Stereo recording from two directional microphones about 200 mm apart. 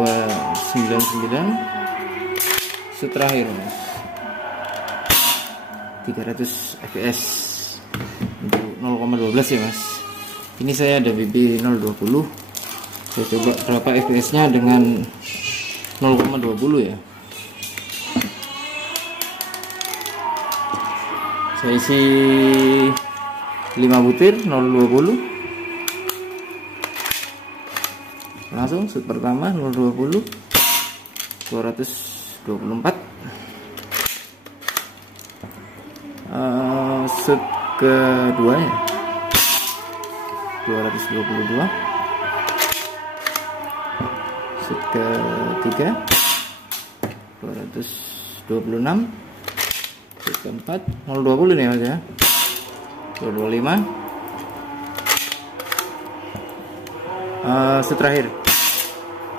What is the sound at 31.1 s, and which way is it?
Cutlery, 10° right (ahead or behind).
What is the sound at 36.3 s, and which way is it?
Mantra, 10° right (ahead or behind).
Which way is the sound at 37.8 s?
10° right (ahead or behind).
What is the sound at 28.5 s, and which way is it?
Speech, 15° right (ahead or behind).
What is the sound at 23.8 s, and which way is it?
Speech, 15° right (ahead or behind).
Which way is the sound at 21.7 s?
20° right (ahead or behind).